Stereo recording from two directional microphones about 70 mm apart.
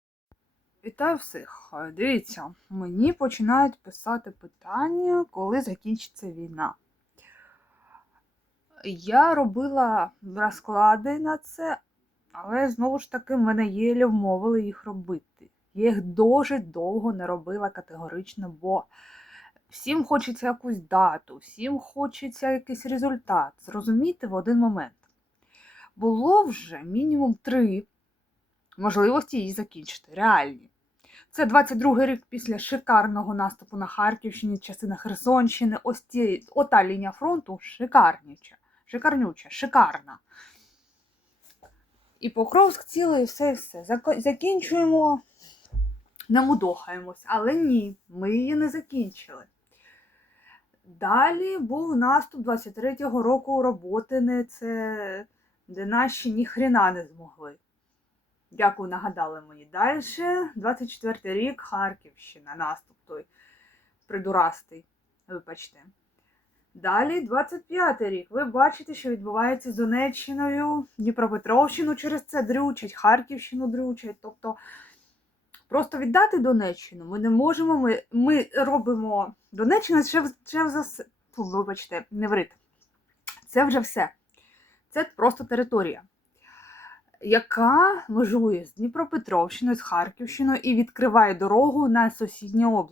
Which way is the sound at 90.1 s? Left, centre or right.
Left.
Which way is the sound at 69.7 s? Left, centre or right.
Left.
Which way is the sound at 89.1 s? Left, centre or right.
Centre.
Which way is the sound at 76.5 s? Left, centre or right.
Left.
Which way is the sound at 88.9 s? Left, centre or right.
Centre.